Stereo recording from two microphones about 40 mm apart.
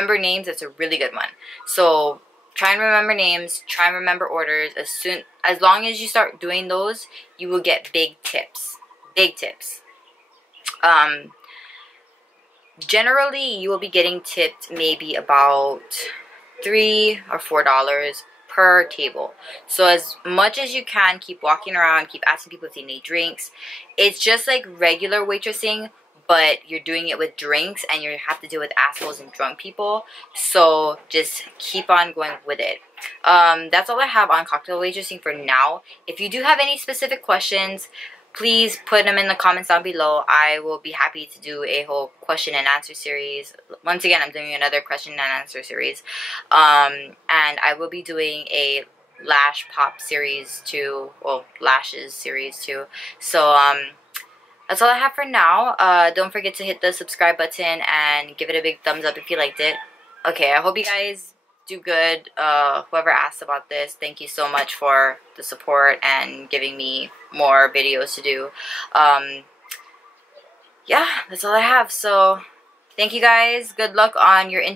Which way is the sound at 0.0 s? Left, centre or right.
Centre.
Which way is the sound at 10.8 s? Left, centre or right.
Centre.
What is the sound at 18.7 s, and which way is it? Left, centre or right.
A woman's voice, centre.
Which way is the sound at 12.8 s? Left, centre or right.
Centre.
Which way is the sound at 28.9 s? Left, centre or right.
Right.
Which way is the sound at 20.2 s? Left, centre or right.
Centre.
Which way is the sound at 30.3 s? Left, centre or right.
Centre.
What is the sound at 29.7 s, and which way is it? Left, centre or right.
Speech, centre.